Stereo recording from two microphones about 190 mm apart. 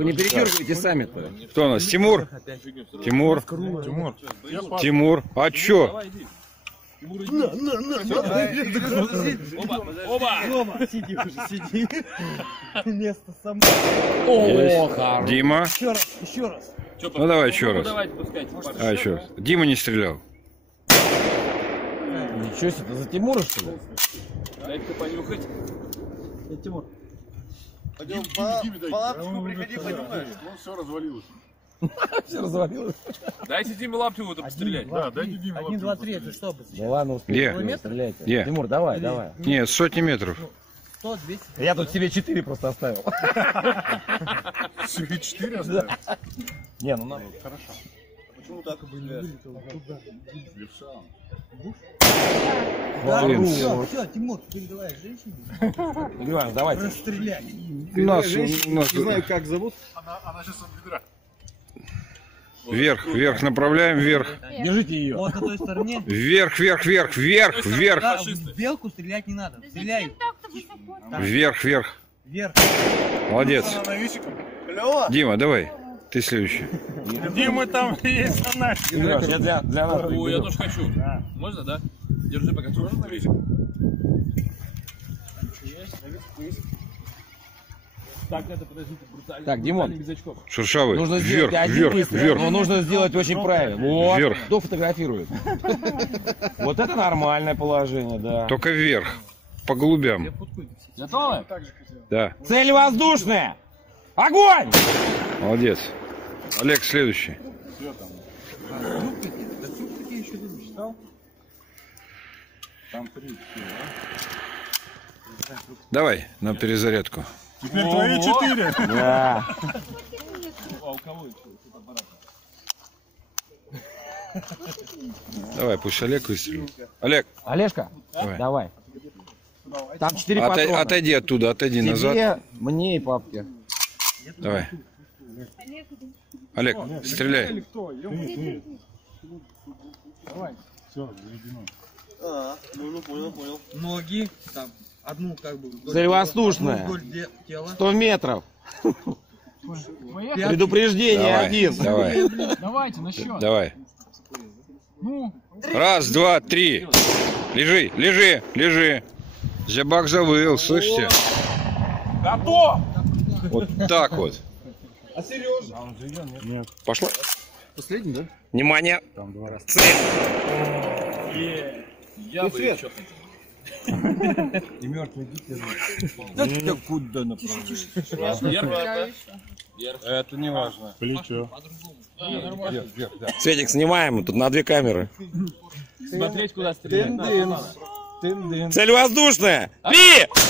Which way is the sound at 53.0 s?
20° right (ahead or behind).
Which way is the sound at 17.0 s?
Centre (ahead or behind).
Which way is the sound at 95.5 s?
30° right (ahead or behind).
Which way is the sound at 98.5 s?
Centre (ahead or behind).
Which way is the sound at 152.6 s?
25° left (ahead or behind).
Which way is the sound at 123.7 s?
25° left (ahead or behind).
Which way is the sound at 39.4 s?
Centre (ahead or behind).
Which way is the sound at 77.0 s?
15° right (ahead or behind).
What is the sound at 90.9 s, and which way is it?
Speech, 25° right (ahead or behind).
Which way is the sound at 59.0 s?
20° right (ahead or behind).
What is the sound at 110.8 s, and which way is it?
Speech, 5° right (ahead or behind).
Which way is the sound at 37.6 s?
15° right (ahead or behind).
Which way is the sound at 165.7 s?
Centre (ahead or behind).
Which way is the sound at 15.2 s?
Centre (ahead or behind).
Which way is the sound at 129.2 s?
35° left (ahead or behind).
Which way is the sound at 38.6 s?
15° right (ahead or behind).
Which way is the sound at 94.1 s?
Centre (ahead or behind).